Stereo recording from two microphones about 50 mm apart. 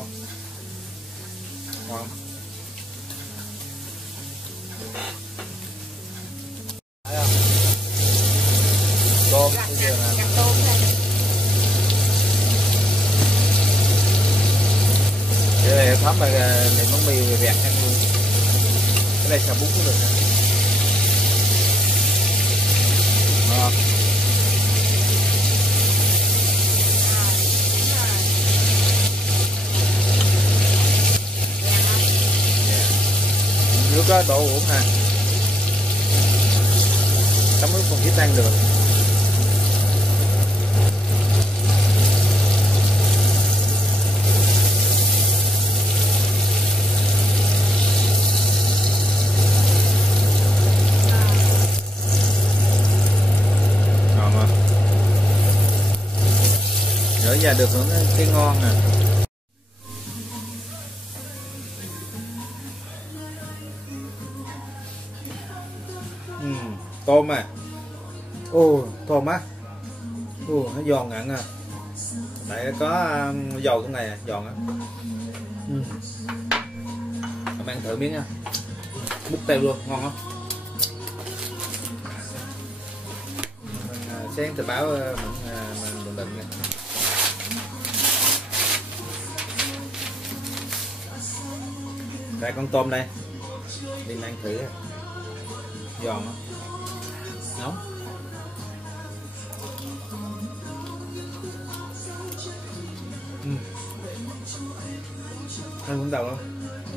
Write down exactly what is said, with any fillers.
Ngon. Tôm bây giờ là tôm cái này thấm là để món mì về vẹt ăn luôn. Cái này xà bún cũng được. Ngon. Nước đó đổ uống nè. Tắm nước còn ít ăn được. Ngon không? Ở nhà được những cái ngon nè. Tôm à, ồ tôm á, ồ nó giòn ngặn à, tại có um, dầu trong này à, giòn á. Ừ. Em ăn thử miếng nha, múc tay luôn, ngon không? Uh, sáng tôi báo uh, mình mình định nha. Đây con tôm đây, đi ăn thử, giòn á. Nóng. Ừ. Ăn cũng đầu không?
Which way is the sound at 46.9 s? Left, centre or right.
Centre.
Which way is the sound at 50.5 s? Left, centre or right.
Centre.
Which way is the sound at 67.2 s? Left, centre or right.
Centre.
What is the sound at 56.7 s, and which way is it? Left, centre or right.
Water, centre.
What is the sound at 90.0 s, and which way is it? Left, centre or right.
Music, centre.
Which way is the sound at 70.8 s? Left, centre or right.
Centre.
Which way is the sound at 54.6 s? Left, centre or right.
Centre.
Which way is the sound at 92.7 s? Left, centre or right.
Centre.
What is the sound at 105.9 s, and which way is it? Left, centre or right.
Speech, centre.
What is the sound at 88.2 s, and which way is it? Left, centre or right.
Rub, centre.